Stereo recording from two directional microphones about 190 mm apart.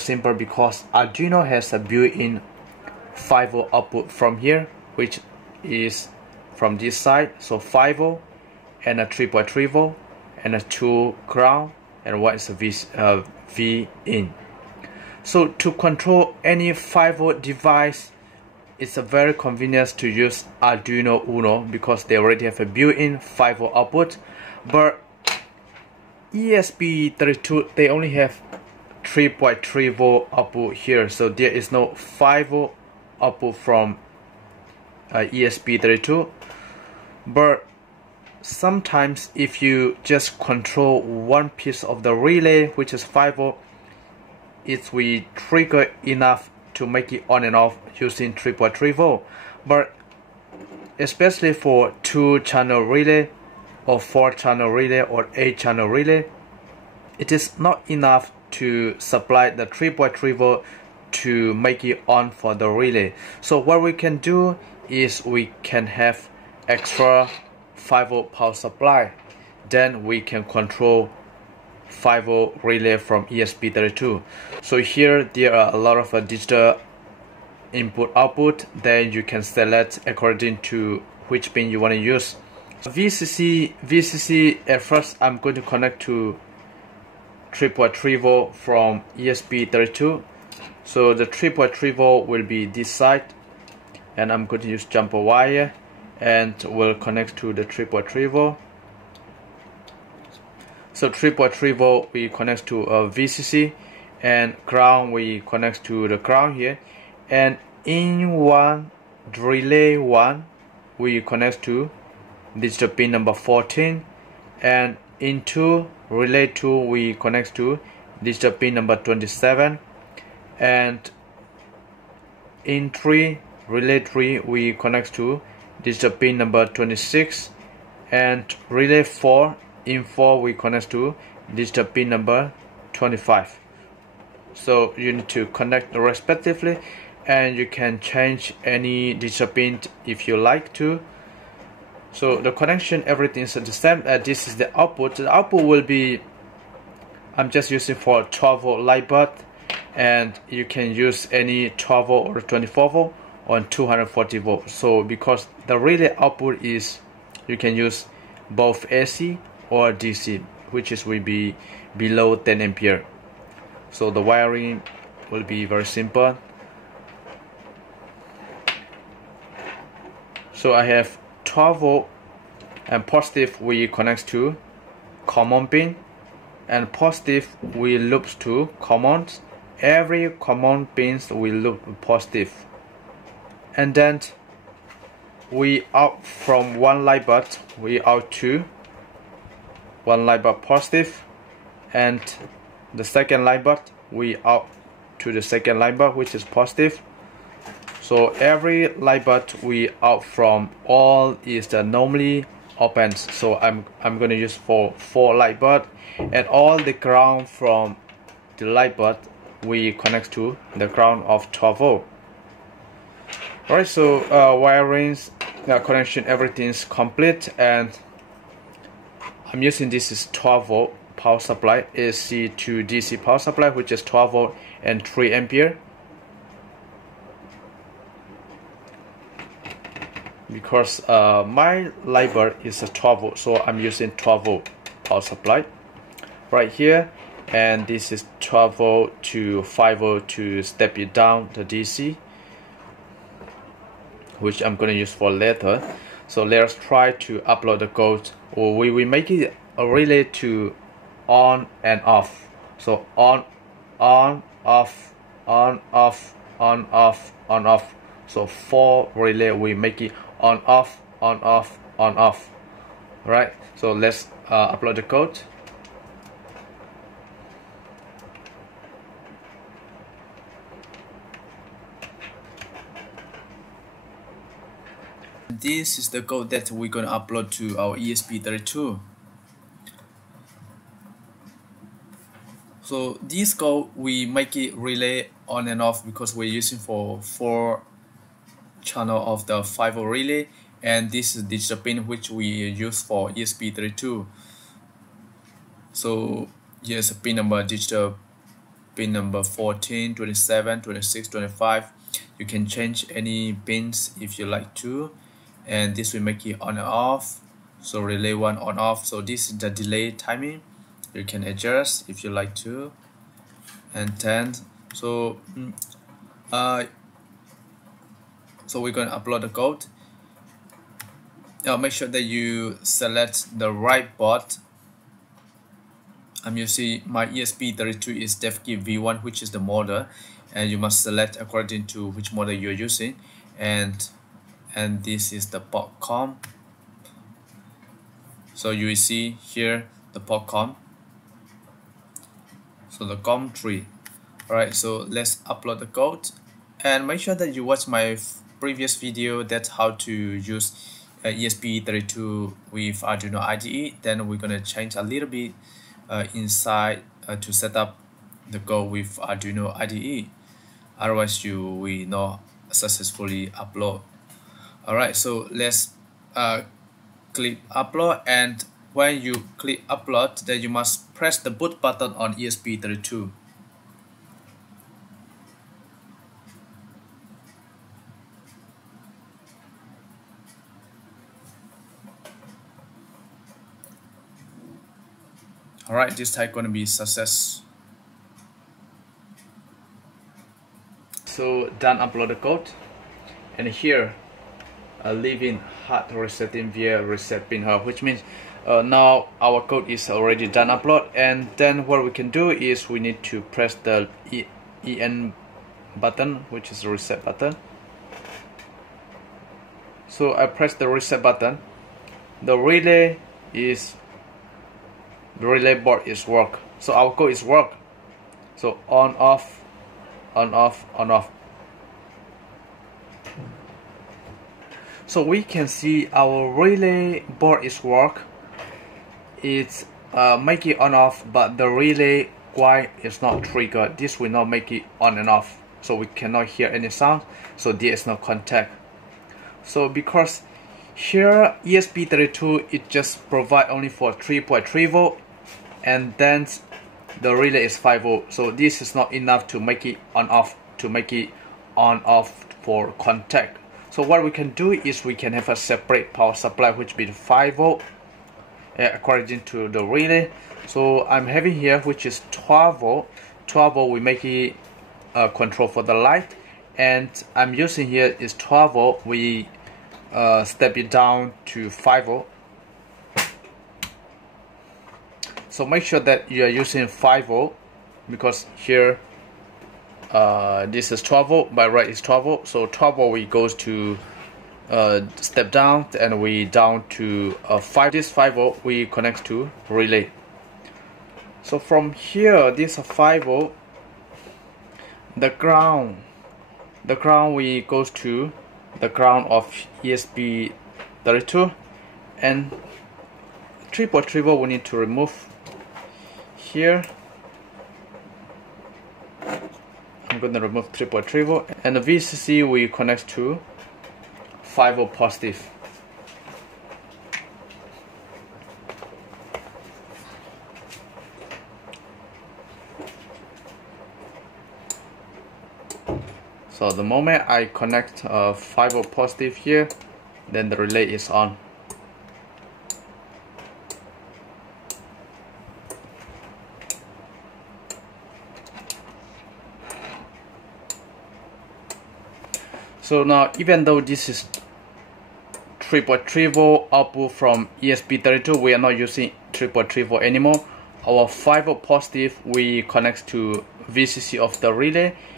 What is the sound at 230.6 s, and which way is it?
Dishes, 45° right (ahead or behind).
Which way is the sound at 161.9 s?
55° right (ahead or behind).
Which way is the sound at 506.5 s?
45° right (ahead or behind).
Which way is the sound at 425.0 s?
55° right (ahead or behind).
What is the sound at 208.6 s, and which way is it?
Speech, 55° right (ahead or behind).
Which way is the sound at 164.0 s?
50° right (ahead or behind).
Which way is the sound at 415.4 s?
45° right (ahead or behind).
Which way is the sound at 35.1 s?
60° right (ahead or behind).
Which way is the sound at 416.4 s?
50° right (ahead or behind).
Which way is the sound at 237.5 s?
40° right (ahead or behind).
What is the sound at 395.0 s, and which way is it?
Speech, 60° right (ahead or behind).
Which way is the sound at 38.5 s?
55° right (ahead or behind).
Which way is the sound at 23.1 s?
55° right (ahead or behind).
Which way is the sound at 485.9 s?
50° right (ahead or behind).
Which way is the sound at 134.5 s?
55° right (ahead or behind).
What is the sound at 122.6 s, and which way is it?
Speech, 50° right (ahead or behind).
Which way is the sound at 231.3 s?
45° right (ahead or behind).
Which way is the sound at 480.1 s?
55° right (ahead or behind).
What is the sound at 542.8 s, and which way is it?
Speech, 50° right (ahead or behind).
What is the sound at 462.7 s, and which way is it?
Speech, 55° right (ahead or behind).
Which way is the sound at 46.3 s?
60° right (ahead or behind).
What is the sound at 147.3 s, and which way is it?
Speech, 55° right (ahead or behind).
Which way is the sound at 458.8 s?
50° right (ahead or behind).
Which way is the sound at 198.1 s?
50° right (ahead or behind).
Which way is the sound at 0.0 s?
50° right (ahead or behind).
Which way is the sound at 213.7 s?
45° right (ahead or behind).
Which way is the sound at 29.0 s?
60° right (ahead or behind).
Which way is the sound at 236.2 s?
45° right (ahead or behind).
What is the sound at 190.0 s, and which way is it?
Speech, 50° right (ahead or behind).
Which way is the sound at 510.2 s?
45° right (ahead or behind).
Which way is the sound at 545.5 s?
55° right (ahead or behind).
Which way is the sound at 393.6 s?
60° right (ahead or behind).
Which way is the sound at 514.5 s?
60° right (ahead or behind).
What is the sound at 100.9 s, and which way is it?
Speech, 50° right (ahead or behind).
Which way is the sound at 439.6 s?
50° right (ahead or behind).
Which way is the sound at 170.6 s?
55° right (ahead or behind).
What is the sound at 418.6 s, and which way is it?
Speech, 45° right (ahead or behind).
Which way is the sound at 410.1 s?
50° right (ahead or behind).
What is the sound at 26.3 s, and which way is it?
Speech, 55° right (ahead or behind).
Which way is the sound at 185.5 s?
50° right (ahead or behind).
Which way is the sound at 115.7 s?
50° right (ahead or behind).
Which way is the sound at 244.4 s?
50° right (ahead or behind).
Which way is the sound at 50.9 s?
60° right (ahead or behind).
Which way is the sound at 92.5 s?
50° right (ahead or behind).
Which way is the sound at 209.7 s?
55° right (ahead or behind).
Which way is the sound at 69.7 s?
55° right (ahead or behind).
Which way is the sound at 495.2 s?
45° right (ahead or behind).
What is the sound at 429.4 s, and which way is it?
Speech, 50° right (ahead or behind).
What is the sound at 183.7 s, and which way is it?
Speech, 55° right (ahead or behind).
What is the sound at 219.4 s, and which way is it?
Speech, 45° right (ahead or behind).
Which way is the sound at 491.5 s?
55° right (ahead or behind).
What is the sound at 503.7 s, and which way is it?
Speech, 50° right (ahead or behind).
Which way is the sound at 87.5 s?
50° right (ahead or behind).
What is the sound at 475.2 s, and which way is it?
Speech, 50° right (ahead or behind).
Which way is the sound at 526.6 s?
50° right (ahead or behind).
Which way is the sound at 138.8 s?
50° right (ahead or behind).